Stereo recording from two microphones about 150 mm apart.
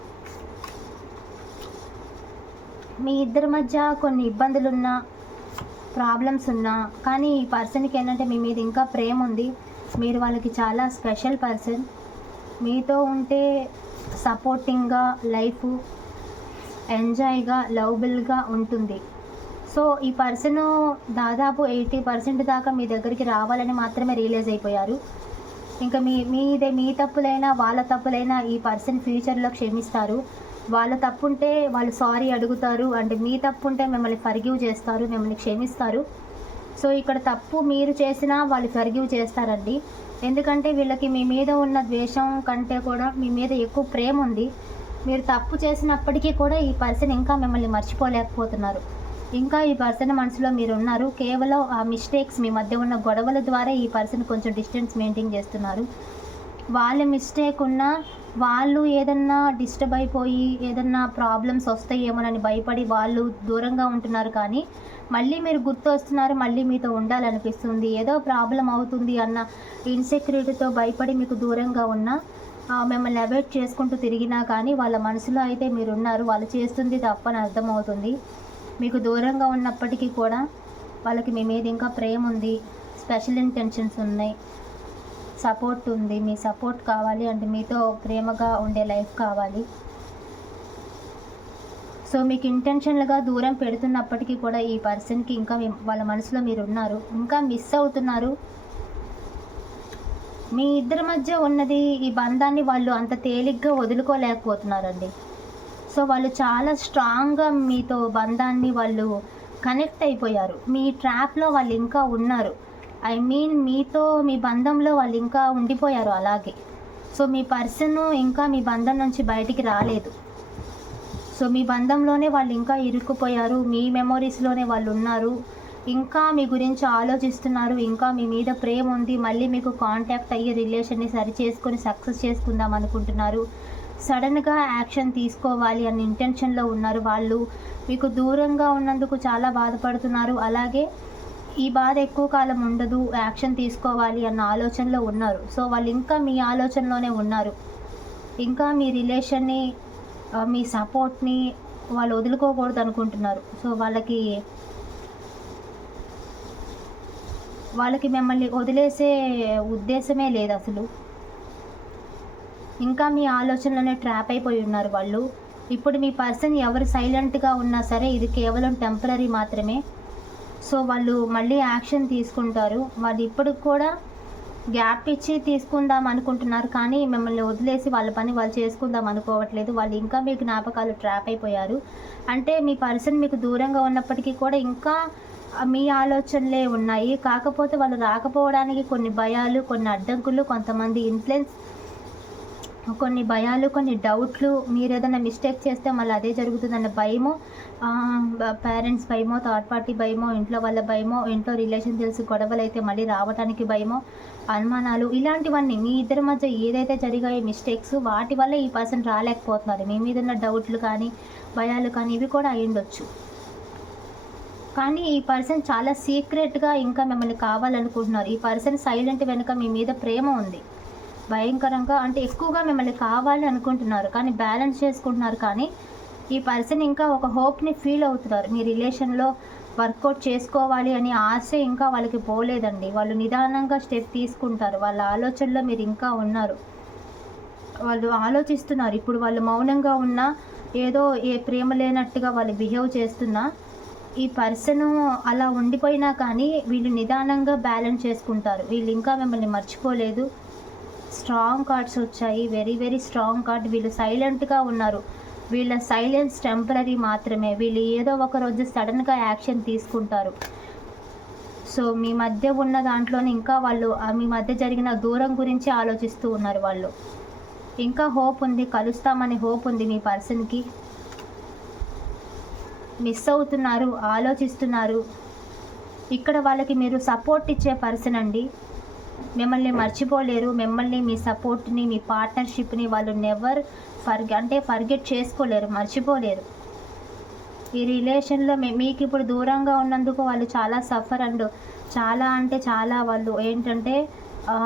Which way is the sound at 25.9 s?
15° left (ahead or behind).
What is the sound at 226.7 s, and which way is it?
A woman's voice, 5° left (ahead or behind).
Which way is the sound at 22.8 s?
15° left (ahead or behind).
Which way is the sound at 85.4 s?
5° left (ahead or behind).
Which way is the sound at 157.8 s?
5° left (ahead or behind).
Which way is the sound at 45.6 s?
35° left (ahead or behind).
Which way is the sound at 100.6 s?
10° left (ahead or behind).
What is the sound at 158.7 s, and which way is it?
A woman's voice, 5° left (ahead or behind).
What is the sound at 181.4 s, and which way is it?
A woman's voice, 5° left (ahead or behind).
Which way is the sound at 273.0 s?
5° left (ahead or behind).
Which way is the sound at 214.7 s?
5° left (ahead or behind).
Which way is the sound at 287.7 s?
Centre (ahead or behind).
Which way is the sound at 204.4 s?
5° left (ahead or behind).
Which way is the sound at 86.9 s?
10° left (ahead or behind).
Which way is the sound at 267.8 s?
5° left (ahead or behind).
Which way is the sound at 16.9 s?
5° left (ahead or behind).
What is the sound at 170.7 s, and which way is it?
A woman's voice, 5° left (ahead or behind).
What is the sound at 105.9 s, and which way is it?
A woman's voice, 10° left (ahead or behind).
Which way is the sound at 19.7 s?
10° left (ahead or behind).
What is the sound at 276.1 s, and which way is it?
A woman's voice, 5° left (ahead or behind).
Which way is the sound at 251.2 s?
5° left (ahead or behind).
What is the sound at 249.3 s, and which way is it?
Speech, 5° left (ahead or behind).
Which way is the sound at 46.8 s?
15° left (ahead or behind).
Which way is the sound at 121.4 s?
5° left (ahead or behind).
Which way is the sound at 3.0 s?
10° left (ahead or behind).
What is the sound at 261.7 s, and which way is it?
Speech, centre (ahead or behind).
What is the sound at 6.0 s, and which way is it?
A woman's voice, 15° left (ahead or behind).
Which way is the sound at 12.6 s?
10° left (ahead or behind).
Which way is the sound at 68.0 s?
10° left (ahead or behind).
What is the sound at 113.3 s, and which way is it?
A woman's voice, 5° left (ahead or behind).